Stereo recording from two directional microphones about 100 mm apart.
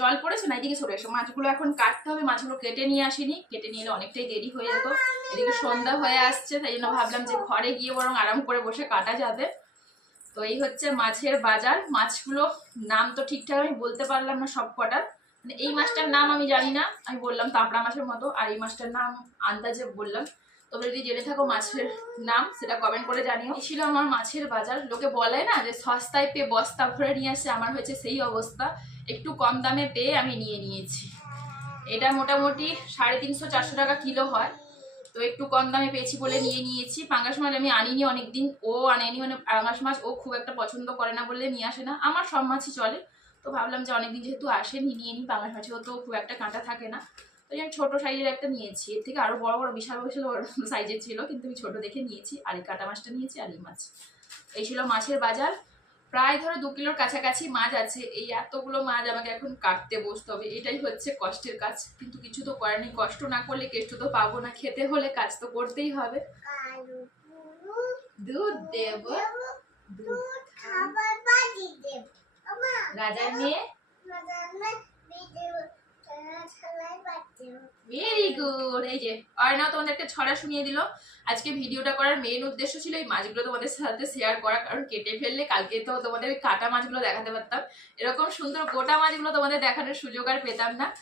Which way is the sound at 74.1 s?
20° left (ahead or behind).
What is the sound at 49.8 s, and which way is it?
A woman's voice, 5° left (ahead or behind).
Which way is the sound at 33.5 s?
10° left (ahead or behind).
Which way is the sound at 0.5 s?
5° right (ahead or behind).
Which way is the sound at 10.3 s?
Centre (ahead or behind).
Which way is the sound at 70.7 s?
20° left (ahead or behind).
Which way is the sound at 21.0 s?
Centre (ahead or behind).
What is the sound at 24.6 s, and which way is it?
A woman's voice, centre (ahead or behind).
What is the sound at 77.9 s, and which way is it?
A woman's voice, centre (ahead or behind).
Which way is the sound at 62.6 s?
Centre (ahead or behind).